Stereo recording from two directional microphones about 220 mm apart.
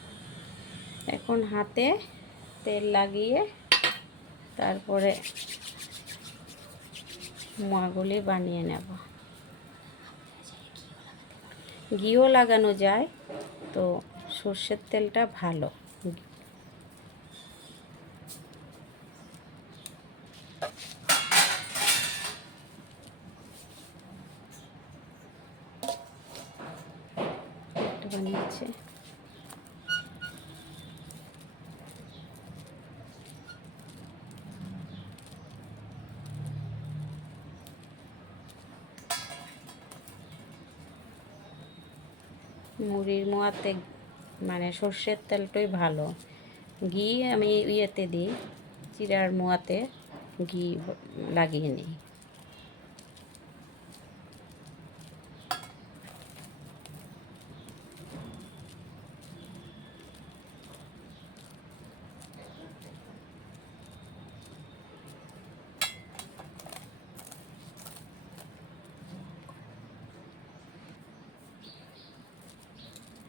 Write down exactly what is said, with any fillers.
এখন হাতে তেল লাগিয়ে তারপরে মোয়াগুলি বানিয়ে নেব। ঘিও লাগানো যায়, তো সর্ষের তেলটা ভালো। বানিয়েছে মুড়ির মোয়াতে মানে সর্ষের তেলটাই ভালো। ঘি আমি ইয়েতে দিই, চিড়ার মোয়াতে ঘি লাগিয়ে নিই।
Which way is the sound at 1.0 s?
55° left (ahead or behind).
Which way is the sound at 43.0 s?
50° left (ahead or behind).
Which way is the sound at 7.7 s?
55° left (ahead or behind).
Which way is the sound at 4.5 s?
55° left (ahead or behind).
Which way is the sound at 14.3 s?
50° left (ahead or behind).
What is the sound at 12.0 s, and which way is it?
Speech, 55° left (ahead or behind).